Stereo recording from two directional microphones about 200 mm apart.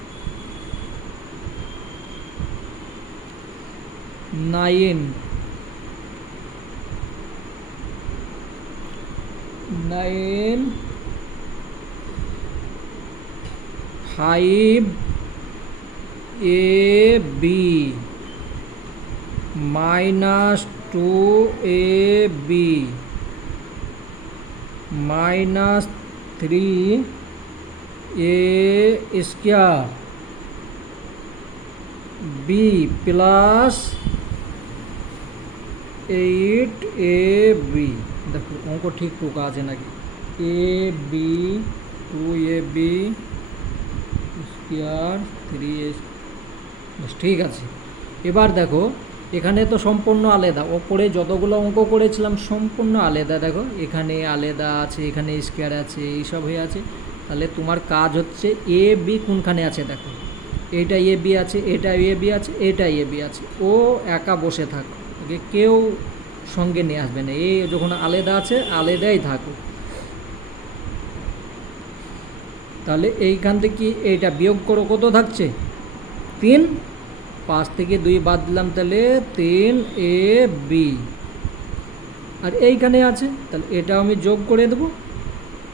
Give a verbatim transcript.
Nine nine five A B minus two A B minus three A square B plus eight A B. देखो अंक ठीक टूक आछे नाकि A B to A B square three ए बस ठीक आछे। एबार देखो एखाने तो सम्पूर्ण आलादा ओपरे যতগুলো অঙ্ক করেছিলাম সম্পূর্ণ আলাদা। দেখো এখানে আলাদা আছে এখানে স্কয়ার আছে এই সব হয়ে আছে। তাহলে তোমার কাজ হচ্ছে এ বি কোনখানে আছে দেখো এটা এ বি আছে এটা এ বি আছে এটা এ বি আছে ও একা বসে থাকো ওকে কেউ সঙ্গে নিয়ে আসবে না। এই যখন আলাদা আছে আলাদাই থাকো। তাহলে এইখান থেকে এইটা বিয়োগ করো কত থাকছে তিন पाँच থেকে দুই বাদ দিলাম তাহলে তিন এ বি আর এইখানে আছে তাহলে এটা আমি যোগ করে দেব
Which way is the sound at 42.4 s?
45° right (ahead or behind).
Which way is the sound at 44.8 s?
30° right (ahead or behind).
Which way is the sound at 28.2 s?
50° right (ahead or behind).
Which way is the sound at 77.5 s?
45° right (ahead or behind).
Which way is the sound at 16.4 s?
50° right (ahead or behind).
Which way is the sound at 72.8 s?
45° right (ahead or behind).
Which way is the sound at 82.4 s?
45° right (ahead or behind).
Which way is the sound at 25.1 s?
50° right (ahead or behind).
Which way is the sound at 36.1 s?
50° right (ahead or behind).